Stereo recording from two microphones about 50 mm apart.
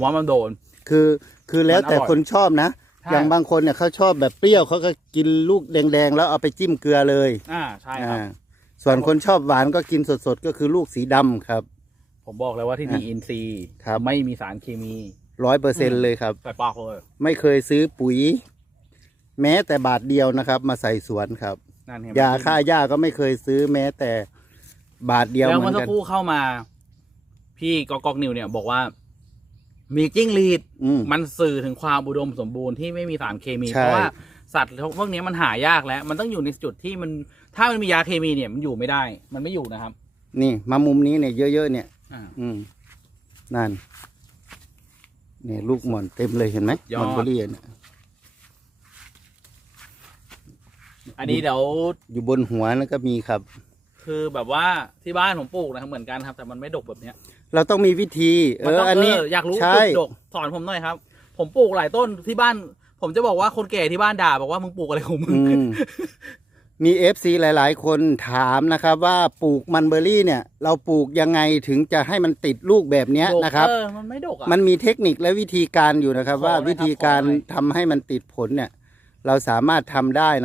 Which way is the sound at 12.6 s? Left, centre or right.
Right.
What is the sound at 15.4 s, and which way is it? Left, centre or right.
Speech, left.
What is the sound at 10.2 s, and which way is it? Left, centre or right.
Speech, left.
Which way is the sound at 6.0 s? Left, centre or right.
Left.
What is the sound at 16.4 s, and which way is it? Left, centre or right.
Speech, centre.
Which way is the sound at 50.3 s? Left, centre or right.
Centre.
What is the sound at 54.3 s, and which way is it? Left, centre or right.
Speech, centre.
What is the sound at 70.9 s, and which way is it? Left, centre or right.
Speech, left.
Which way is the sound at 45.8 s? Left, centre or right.
Left.